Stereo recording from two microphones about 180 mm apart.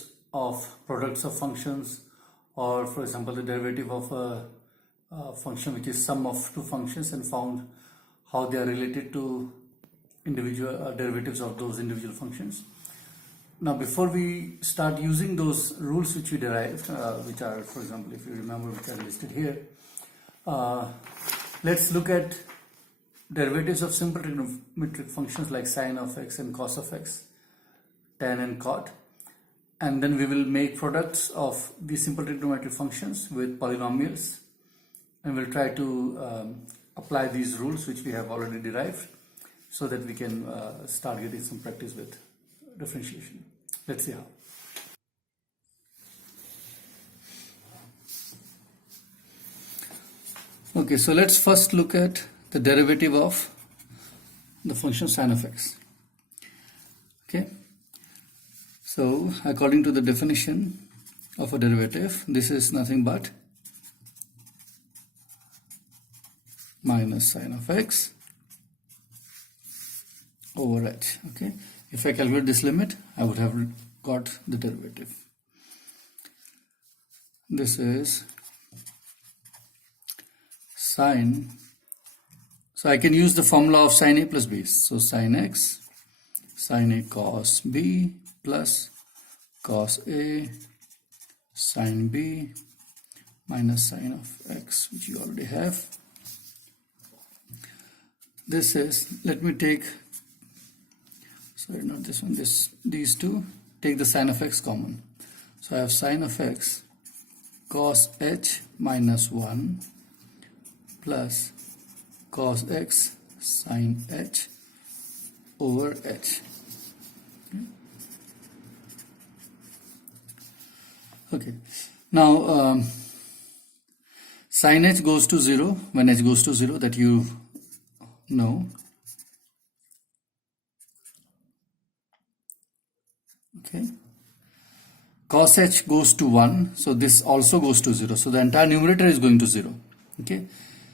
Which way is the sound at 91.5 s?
60° left (ahead or behind).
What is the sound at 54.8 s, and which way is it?
Speech, 40° left (ahead or behind).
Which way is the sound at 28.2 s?
10° left (ahead or behind).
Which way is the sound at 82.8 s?
60° left (ahead or behind).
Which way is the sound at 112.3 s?
60° left (ahead or behind).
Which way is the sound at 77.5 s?
60° left (ahead or behind).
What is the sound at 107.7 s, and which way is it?
Speech, 55° left (ahead or behind).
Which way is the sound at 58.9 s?
60° left (ahead or behind).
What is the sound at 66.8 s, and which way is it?
Speech, 60° left (ahead or behind).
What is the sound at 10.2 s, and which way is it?
A man's voice, 10° left (ahead or behind).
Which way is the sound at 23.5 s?
10° left (ahead or behind).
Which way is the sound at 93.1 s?
55° left (ahead or behind).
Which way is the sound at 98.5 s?
60° left (ahead or behind).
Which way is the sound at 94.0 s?
60° left (ahead or behind).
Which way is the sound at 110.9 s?
60° left (ahead or behind).